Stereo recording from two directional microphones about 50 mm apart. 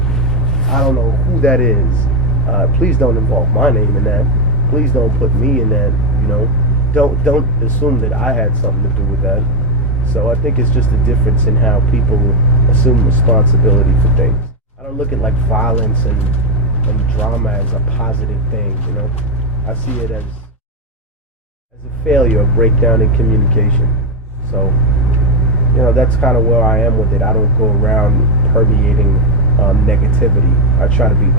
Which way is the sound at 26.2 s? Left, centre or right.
Centre.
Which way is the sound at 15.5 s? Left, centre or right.
Centre.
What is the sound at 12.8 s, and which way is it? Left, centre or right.
Speech, left.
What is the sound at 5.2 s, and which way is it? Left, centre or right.
Speech, left.